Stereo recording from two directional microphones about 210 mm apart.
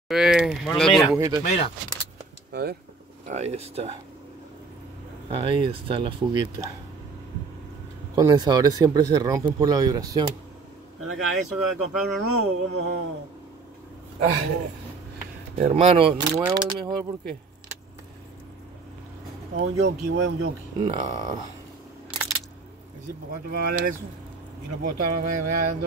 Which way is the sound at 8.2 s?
20° right (ahead or behind).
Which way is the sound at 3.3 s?
30° right (ahead or behind).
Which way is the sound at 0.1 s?
Centre (ahead or behind).